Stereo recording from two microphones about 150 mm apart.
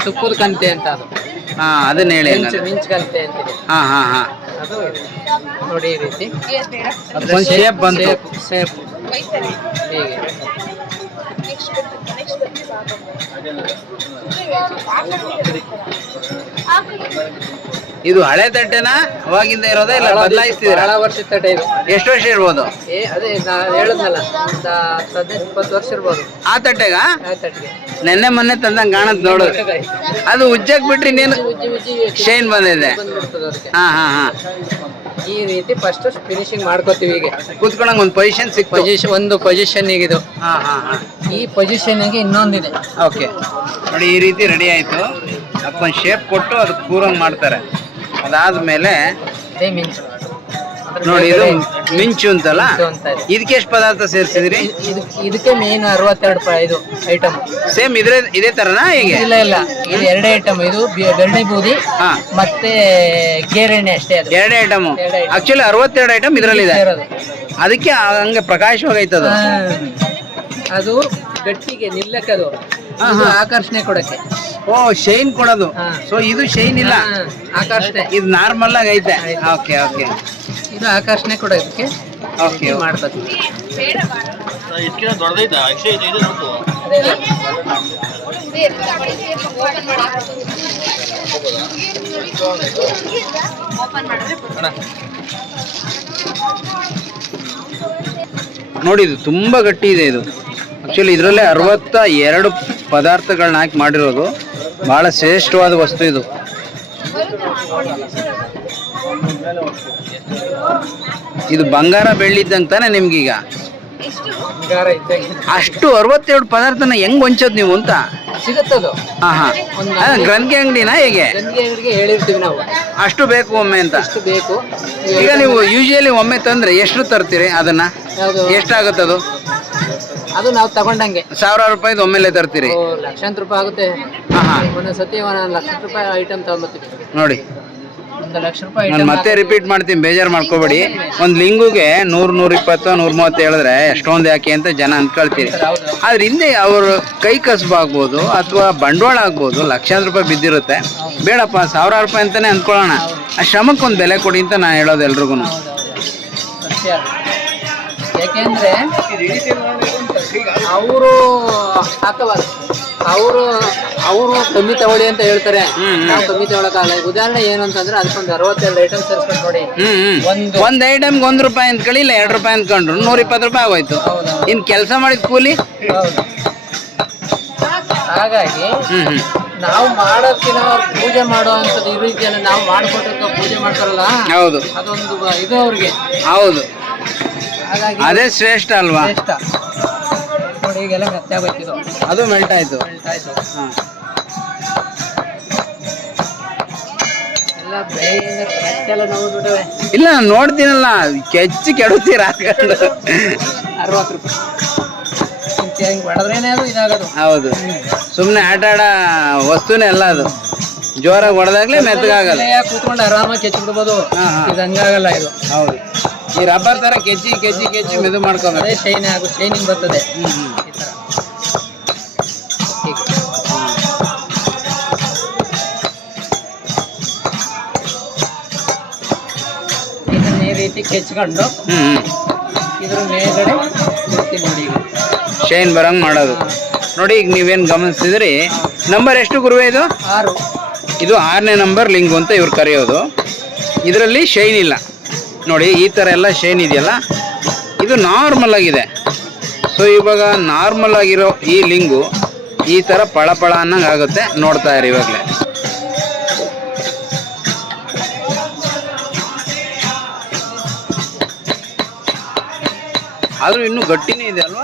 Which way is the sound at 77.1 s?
10° left (ahead or behind).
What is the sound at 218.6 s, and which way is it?
Speech, 5° left (ahead or behind).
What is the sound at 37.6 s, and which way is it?
Speech, 10° right (ahead or behind).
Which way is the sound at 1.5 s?
5° left (ahead or behind).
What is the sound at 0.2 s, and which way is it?
Speech, 15° left (ahead or behind).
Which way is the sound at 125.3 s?
20° left (ahead or behind).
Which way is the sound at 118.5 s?
30° left (ahead or behind).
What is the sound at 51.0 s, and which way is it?
Speech, 5° right (ahead or behind).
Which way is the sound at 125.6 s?
35° left (ahead or behind).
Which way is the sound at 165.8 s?
15° left (ahead or behind).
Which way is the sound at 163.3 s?
35° left (ahead or behind).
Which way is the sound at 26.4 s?
20° left (ahead or behind).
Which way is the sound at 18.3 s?
10° right (ahead or behind).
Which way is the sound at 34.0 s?
Centre (ahead or behind).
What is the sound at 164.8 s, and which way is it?
Speech, 30° left (ahead or behind).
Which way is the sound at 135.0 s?
30° left (ahead or behind).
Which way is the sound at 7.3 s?
15° right (ahead or behind).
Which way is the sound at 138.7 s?
Centre (ahead or behind).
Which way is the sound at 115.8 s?
10° right (ahead or behind).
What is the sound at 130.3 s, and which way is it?
Speech, 30° left (ahead or behind).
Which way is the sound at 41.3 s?
20° left (ahead or behind).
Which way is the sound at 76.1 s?
10° right (ahead or behind).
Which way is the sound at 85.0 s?
50° left (ahead or behind).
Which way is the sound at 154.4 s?
10° left (ahead or behind).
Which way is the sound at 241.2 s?
Centre (ahead or behind).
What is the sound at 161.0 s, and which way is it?
Speech, 10° left (ahead or behind).